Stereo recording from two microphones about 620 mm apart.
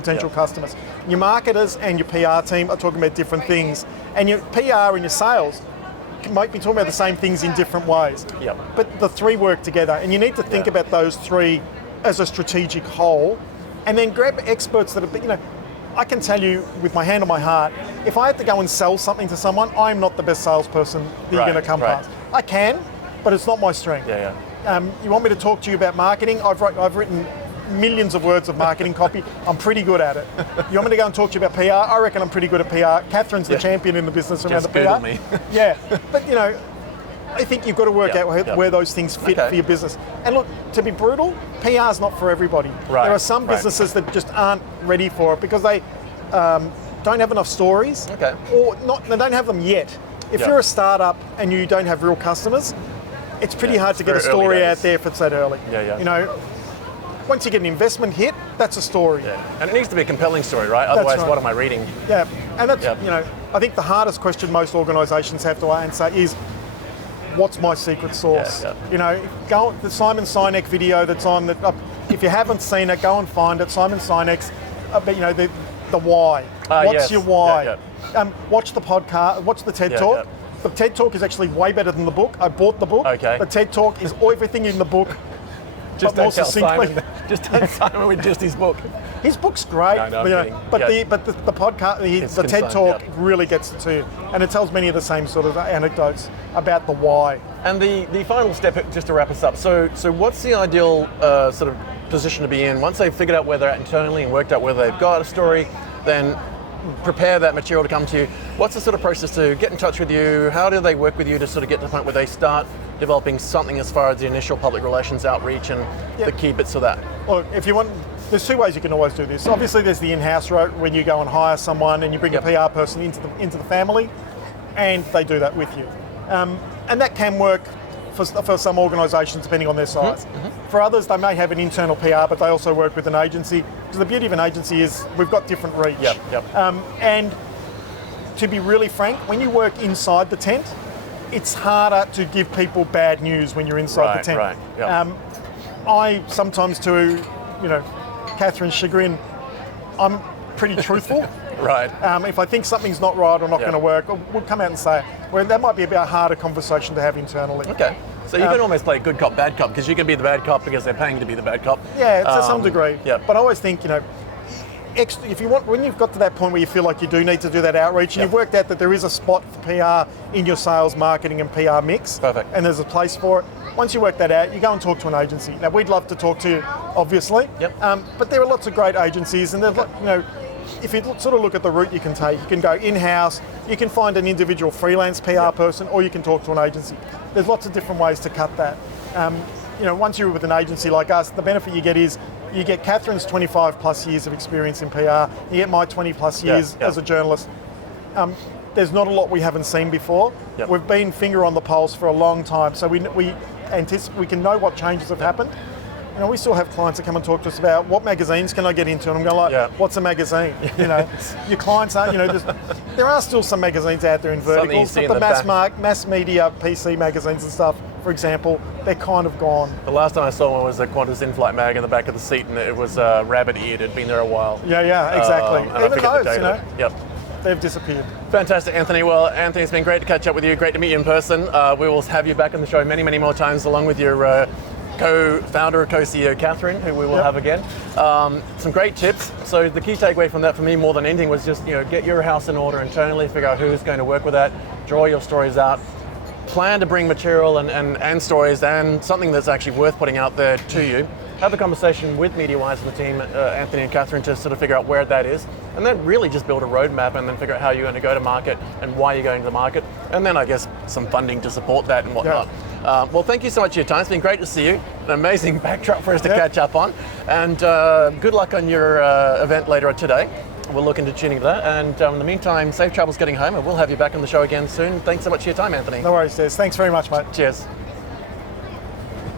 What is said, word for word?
potential yeah. customers. Your marketers and your P R team are talking about different things, and your P R and your sales might be talking about the same things in different ways. Yep. But the three work together, and you need to think yeah. about those three as a strategic whole, and then grab experts that are, you know, I can tell you with my hand on my heart, if I had to go and sell something to someone, I'm not the best salesperson that right, you're going to come right. past. I can, but it's not my strength. Yeah, yeah. Um, you want me to talk to you about marketing? I've, I've written millions of words of marketing copy. I'm pretty good at it. You want me to go and talk to you about P R? I reckon I'm pretty good at P R. Catherine's the yeah. champion in the business around Just the P R. Me. Yeah, but you know, I think you've got to work yep, out where, yep. where those things fit okay. for your business. And look, to be brutal, P R's not for everybody. Right. There are some businesses right. that just aren't ready for it because they um, don't have enough stories, okay. or not. They don't have them yet. If yep. you're a startup and you don't have real customers, it's pretty yeah, hard to get a story out there if it's that early. Yeah, yeah. You know, once you get an investment hit, that's a story. Yeah. And it needs to be a compelling story, right? Otherwise, right. what am I reading? Yeah, and that's, yep. you know, I think the hardest question most organisations have to answer is, what's my secret sauce? Yeah, yeah. You know, go the Simon Sinek video that's on. The, uh, if you haven't seen it, go and find it. Simon Sinek's, uh, but you know, the the why. Uh, what's yes. your why? Yeah, yeah. Um, watch the podcast. Watch the TED yeah, Talk. Yeah. The TED Talk is actually way better than the book. I bought the book. Okay. The TED Talk is everything in the book. Just don't tell Simon. Just tell Simon with just his book. His book's great, no, no, but, you know, but, yeah. the, but the the podcast, the, the TED Talk yeah. really gets it to you, and it tells many of the same sort of anecdotes about the why. And the, the final step, just to wrap us up. So so what's the ideal uh, sort of position to be in once they've figured out where they're at internally and worked out whether they've got a story? Then prepare that material to come to you. What's the sort of process to get in touch with you? How do they work with you to sort of get to the point where they start developing something as far as the initial public relations outreach and yep. the key bits of that? Well, if you want, there's two ways you can always do this. Obviously, there's the in-house route when you go and hire someone and you bring yep. a P R person into the into the family, and they do that with you. Um, and that can work for, for some organisations depending on their size. Mm-hmm. Mm-hmm. For others, they may have an internal P R, but they also work with an agency. Because the beauty of an agency is we've got different reach. Yep, yep. Um, and to be really frank, when you work inside the tent, it's harder to give people bad news when you're inside right, the tent. Right, yep. um, I sometimes, to you know, Catherine's chagrin, I'm pretty truthful. Right. Um, if I think something's not right or not yep. going to work, we'll come out and say it. Well, that might be a bit harder conversation to have internally. Okay. So you um, can almost play good cop, bad cop, because you can be the bad cop because they're paying to be the bad cop. Yeah, to um, some degree. Yeah. But I always think, you know, extra, if you want, when you've got to that point where you feel like you do need to do that outreach, and yep. you've worked out that there is a spot for P R in your sales, marketing, and P R mix. Perfect. And there's a place for it. Once you work that out, you go and talk to an agency. Now, we'd love to talk to you, obviously. Yep. Um, but there are lots of great agencies, and there's, okay. you know, if you sort of look at the route you can take, you can go in-house, you can find an individual freelance P R yep. person, or you can talk to an agency. There's lots of different ways to cut that. Um, you know, once you're with an agency like us, the benefit you get is you get Catherine's twenty-five plus years of experience in P R, you get my twenty plus years yeah, yeah. as a journalist. Um, there's not a lot we haven't seen before. Yep. We've been finger on the pulse for a long time, so we we anticipate, we can know what changes have happened. You know, we still have clients that come and talk to us about what magazines can I get into, and I'm going like, yeah. what's a magazine? You know, your clients are, you know, there are still some magazines out there in verticals, but the, the mass mark, mass media P C magazines and stuff, for example, they're kind of gone. The last time I saw one was a Qantas in-flight mag in the back of the seat, and it was uh, rabbit-eared. It'd been there a while. Yeah, yeah, exactly. Um, Even those, you know. Yep. They've disappeared. Fantastic, Anthony. Well, Anthony, it's been great to catch up with you. Great to meet you in person. Uh, we will have you back on the show many, many more times, along with your uh, co-founder, co-C E O, Catherine, who we will yep. have again. Um, some great tips. So the key takeaway from that for me more than anything was just, you know, get your house in order internally, figure out who's going to work with that, draw your stories out, plan to bring material and, and, and stories and something that's actually worth putting out there to you. Have a conversation with MediaWise and the team, uh, Anthony and Catherine, to sort of figure out where that is, and then really just build a roadmap and then figure out how you're going to go to market and why you're going to the market, and then I guess some funding to support that and whatnot. Yeah. Uh, well, thank you so much for your time. It's been great to see you. An amazing backdrop for us to yeah. catch up on, and uh, good luck on your uh, event later on today. We'll look into tuning to that, and um, in the meantime, safe travels getting home, and we'll have you back on the show again soon. Thanks so much for your time, Anthony. No worries, Des. Thanks very much, mate. Cheers.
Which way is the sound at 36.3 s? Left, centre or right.
Left.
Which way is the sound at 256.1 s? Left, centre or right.
Right.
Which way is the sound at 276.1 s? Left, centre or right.
Left.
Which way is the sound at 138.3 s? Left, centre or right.
Left.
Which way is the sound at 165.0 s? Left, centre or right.
Left.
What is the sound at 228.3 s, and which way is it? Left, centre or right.
Speech, right.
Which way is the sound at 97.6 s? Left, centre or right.
Right.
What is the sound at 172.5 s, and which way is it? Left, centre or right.
Speech, left.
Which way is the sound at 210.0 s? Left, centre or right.
Left.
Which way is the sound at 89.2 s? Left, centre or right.
Left.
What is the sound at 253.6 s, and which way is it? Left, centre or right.
Speech, right.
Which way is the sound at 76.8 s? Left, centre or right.
Left.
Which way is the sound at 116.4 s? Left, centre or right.
Right.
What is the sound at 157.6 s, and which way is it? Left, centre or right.
Speech, right.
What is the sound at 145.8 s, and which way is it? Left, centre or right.
Speech, left.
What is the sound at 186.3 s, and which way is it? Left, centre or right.
Speech, left.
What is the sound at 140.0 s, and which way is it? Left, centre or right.
Speech, left.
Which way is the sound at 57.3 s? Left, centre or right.
Left.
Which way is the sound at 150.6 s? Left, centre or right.
Left.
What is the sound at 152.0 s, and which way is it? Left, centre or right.
Speech, left.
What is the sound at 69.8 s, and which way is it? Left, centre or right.
Speech, left.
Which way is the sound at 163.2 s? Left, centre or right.
Left.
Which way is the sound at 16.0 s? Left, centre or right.
Left.